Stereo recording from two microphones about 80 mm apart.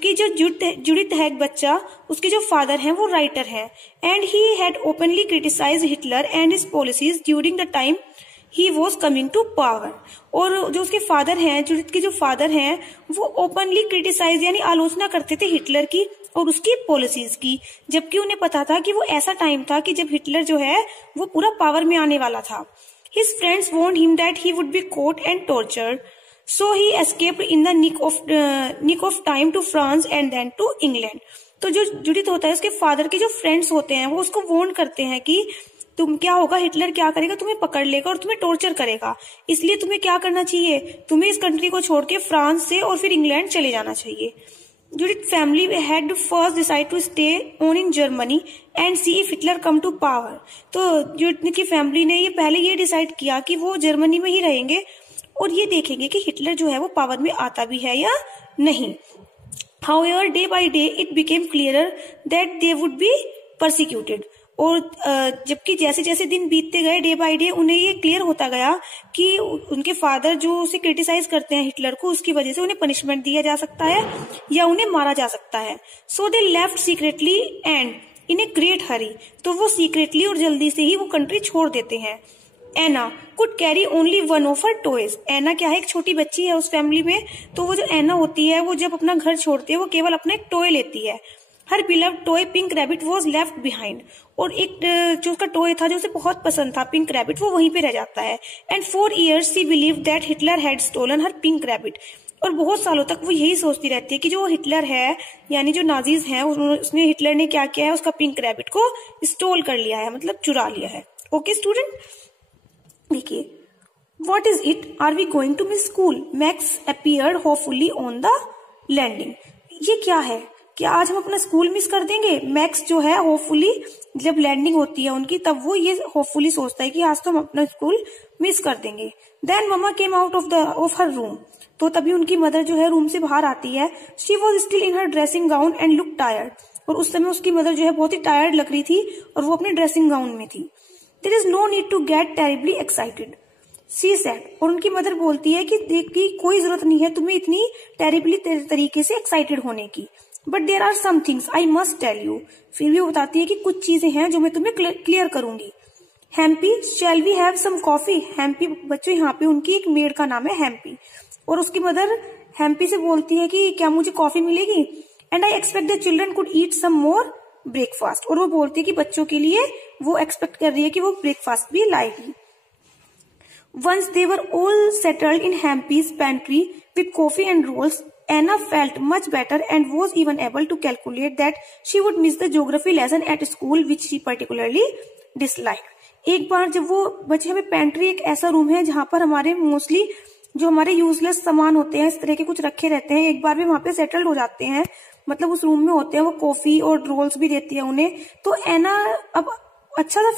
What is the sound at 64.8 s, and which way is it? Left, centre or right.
A woman's voice, right.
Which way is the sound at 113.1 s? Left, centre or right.
Right.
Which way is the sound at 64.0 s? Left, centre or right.
Centre.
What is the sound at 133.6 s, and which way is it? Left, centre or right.
A woman's voice, right.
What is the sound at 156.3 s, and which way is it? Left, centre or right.
A woman's voice, right.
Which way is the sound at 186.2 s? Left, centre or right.
Right.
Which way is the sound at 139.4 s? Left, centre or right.
Centre.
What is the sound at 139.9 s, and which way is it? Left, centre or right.
A woman's voice, right.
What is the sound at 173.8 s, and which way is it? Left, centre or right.
A woman's voice, right.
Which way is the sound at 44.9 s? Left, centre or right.
Centre.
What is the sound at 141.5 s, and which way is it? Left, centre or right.
A woman's voice, right.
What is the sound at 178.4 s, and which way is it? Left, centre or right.
Speech, right.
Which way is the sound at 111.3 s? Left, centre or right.
Centre.